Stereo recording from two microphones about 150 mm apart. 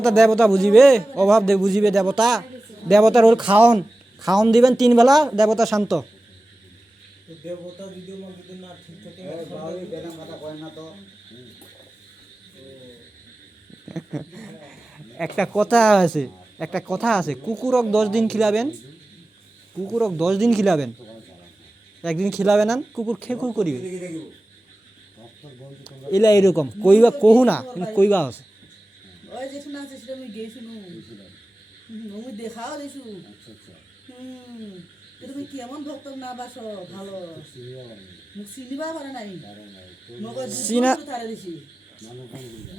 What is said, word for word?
देवता बुझिबे अभाव दे बुझिबे देवता देवतार हल खाओन खाओन दिबेन तीन बेला देवता शांत देवता যদি যদি না ঠিক থাকে বাবাই বেনা কথা কয় না তো একটা কথা আছে একটা কথা আছে কুকুরক দশ দিন খিলাবেন কুকুরক দশ দিন খিলাবেন একদিন খিলাবেন না কুকুর খেকু করিবে এলা এরকম কইবা কহু না কিন্তু কইবা আছে ওই যে শোনা আছে সেটা আমি গেছিলাম আমি দেখাও দিছু আচ্ছা আচ্ছা হুম তুমি কেমন ভক্ত না বাসো ভালো মুখ চিনিবা পারে নাই মগজ চিনা তারে দিছি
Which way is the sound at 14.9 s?
Centre (ahead or behind).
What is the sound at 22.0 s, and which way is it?
Speech, 5° left (ahead or behind).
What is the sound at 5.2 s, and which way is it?
Speech, 5° right (ahead or behind).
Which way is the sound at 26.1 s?
25° left (ahead or behind).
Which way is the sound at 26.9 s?
10° left (ahead or behind).